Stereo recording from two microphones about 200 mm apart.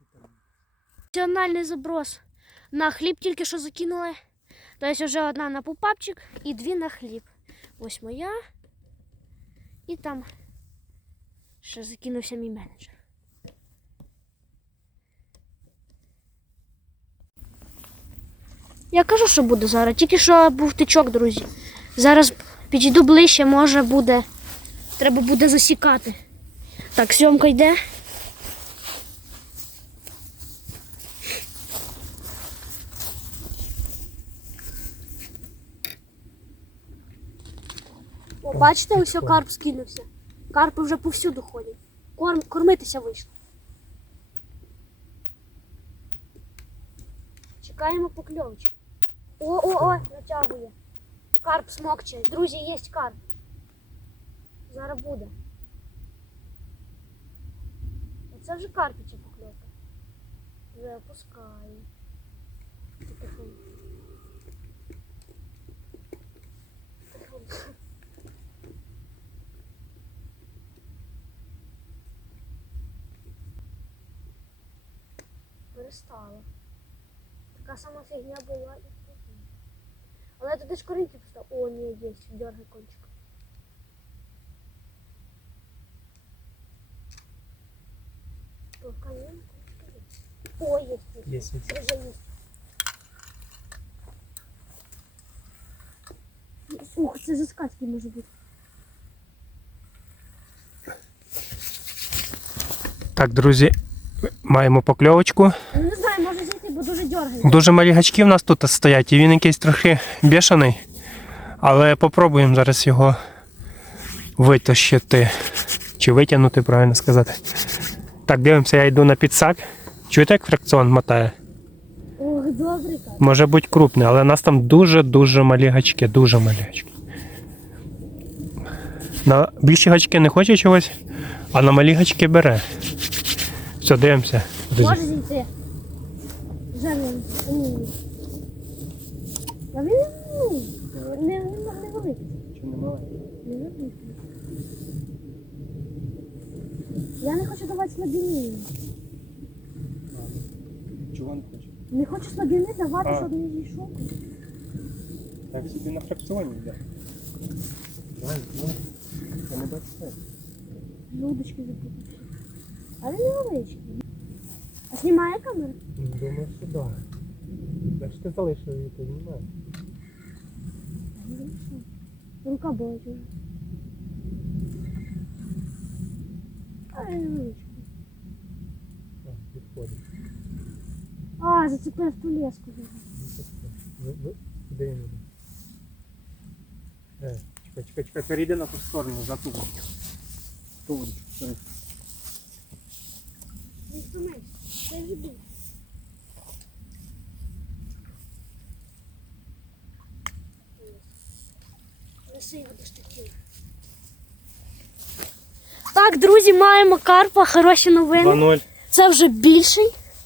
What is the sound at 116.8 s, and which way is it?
Rub, 15° left (ahead or behind).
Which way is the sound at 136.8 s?
15° right (ahead or behind).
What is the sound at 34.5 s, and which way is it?
Dog, 50° left (ahead or behind).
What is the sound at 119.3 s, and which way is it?
Speech, 5° right (ahead or behind).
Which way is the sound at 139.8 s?
10° right (ahead or behind).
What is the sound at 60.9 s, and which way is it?
A woman's voice, 15° right (ahead or behind).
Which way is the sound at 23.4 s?
Centre (ahead or behind).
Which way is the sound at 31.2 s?
50° right (ahead or behind).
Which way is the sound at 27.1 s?
30° right (ahead or behind).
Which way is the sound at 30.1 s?
50° right (ahead or behind).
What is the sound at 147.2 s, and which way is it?
Speech, 10° right (ahead or behind).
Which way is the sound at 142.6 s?
35° right (ahead or behind).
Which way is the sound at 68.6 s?
55° left (ahead or behind).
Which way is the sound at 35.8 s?
60° left (ahead or behind).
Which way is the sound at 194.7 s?
25° right (ahead or behind).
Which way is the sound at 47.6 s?
15° right (ahead or behind).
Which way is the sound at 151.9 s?
10° right (ahead or behind).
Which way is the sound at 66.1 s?
55° left (ahead or behind).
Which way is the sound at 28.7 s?
25° right (ahead or behind).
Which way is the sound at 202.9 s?
50° right (ahead or behind).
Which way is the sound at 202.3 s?
50° right (ahead or behind).